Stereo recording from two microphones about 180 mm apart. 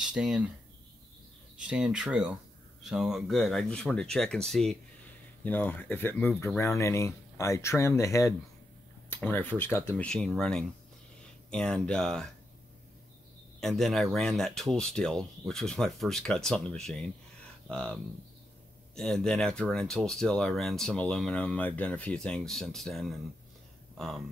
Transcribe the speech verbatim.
staying staying true. So good. I just wanted to check and see, you know, if it moved around any. I trimmed the head when I first got the machine running, and uh, and then I ran that tool steel, which was my first cuts on the machine. Um, and then after running tool steel, I ran some aluminum. I've done a few things since then, and um,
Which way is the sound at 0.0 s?
5° right (ahead or behind).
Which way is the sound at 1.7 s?
5° right (ahead or behind).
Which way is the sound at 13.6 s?
Centre (ahead or behind).